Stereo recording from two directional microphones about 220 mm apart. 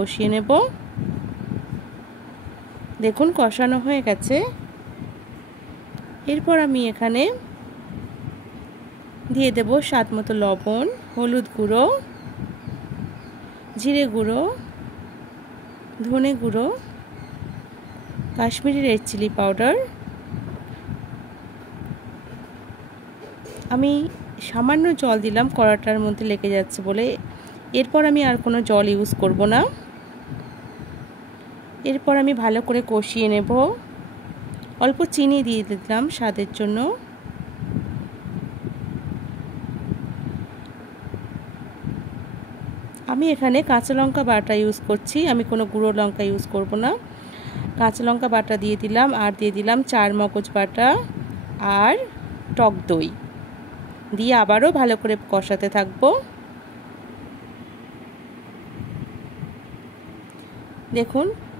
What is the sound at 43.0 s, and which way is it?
A woman's voice, 30° right (ahead or behind).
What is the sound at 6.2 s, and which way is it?
Speech, 30° right (ahead or behind).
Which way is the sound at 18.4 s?
30° right (ahead or behind).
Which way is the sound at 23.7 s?
30° right (ahead or behind).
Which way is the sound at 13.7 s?
30° right (ahead or behind).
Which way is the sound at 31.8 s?
30° right (ahead or behind).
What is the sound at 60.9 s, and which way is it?
A woman's voice, 30° right (ahead or behind).